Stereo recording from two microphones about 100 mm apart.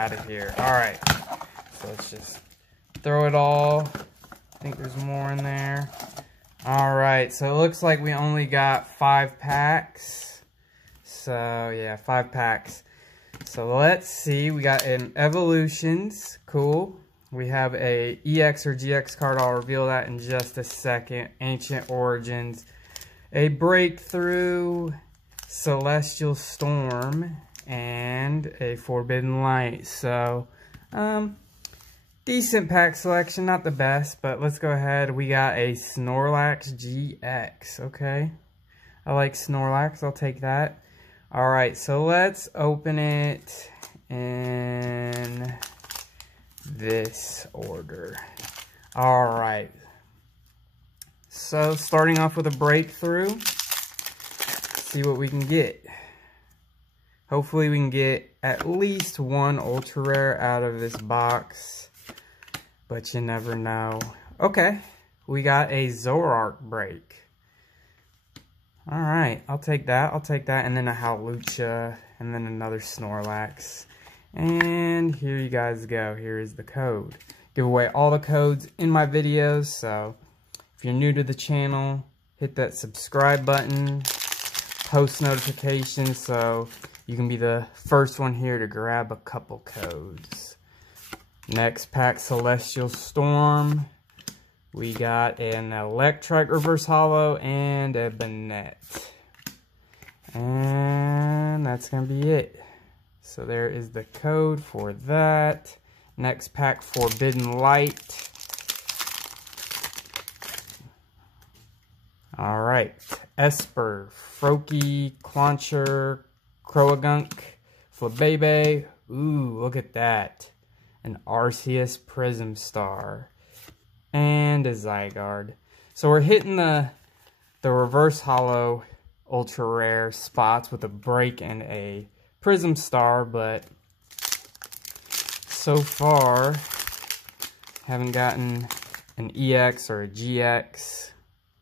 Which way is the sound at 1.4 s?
15° left (ahead or behind).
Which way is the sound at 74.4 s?
15° left (ahead or behind).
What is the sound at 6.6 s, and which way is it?
Speech, 20° left (ahead or behind).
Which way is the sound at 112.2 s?
50° left (ahead or behind).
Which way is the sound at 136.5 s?
20° left (ahead or behind).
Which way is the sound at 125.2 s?
65° left (ahead or behind).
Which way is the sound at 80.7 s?
65° left (ahead or behind).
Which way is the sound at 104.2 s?
60° left (ahead or behind).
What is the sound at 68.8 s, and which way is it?
Speech, 30° left (ahead or behind).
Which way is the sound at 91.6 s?
50° left (ahead or behind).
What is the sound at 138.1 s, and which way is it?
Speech, 35° left (ahead or behind).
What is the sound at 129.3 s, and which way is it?
Speech, 35° left (ahead or behind).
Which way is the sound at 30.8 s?
45° left (ahead or behind).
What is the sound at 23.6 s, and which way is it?
Speech, 25° left (ahead or behind).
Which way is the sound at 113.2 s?
55° left (ahead or behind).